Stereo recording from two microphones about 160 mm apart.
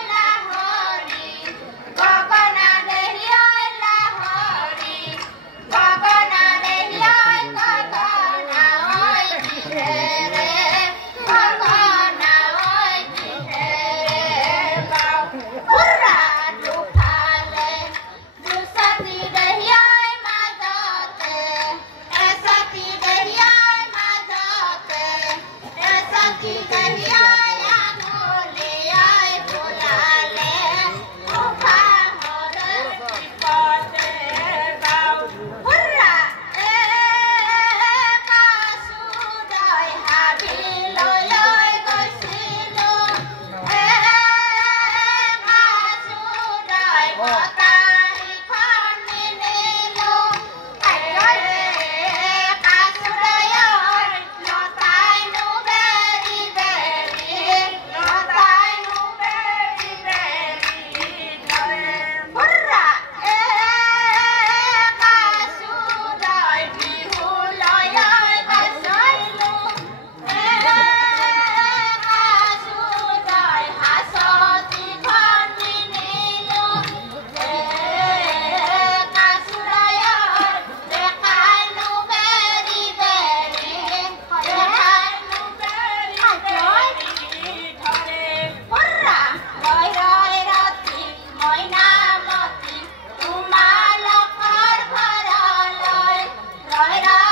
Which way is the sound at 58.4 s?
20° left (ahead or behind).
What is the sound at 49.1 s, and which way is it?
Music, 30° left (ahead or behind).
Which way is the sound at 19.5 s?
30° left (ahead or behind).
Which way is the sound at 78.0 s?
35° left (ahead or behind).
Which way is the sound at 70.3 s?
40° left (ahead or behind).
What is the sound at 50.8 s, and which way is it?
Child singing, 25° left (ahead or behind).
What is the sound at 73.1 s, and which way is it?
Child singing, 35° left (ahead or behind).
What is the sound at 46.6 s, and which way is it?
Child singing, 30° left (ahead or behind).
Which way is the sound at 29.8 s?
35° left (ahead or behind).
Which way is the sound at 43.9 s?
30° left (ahead or behind).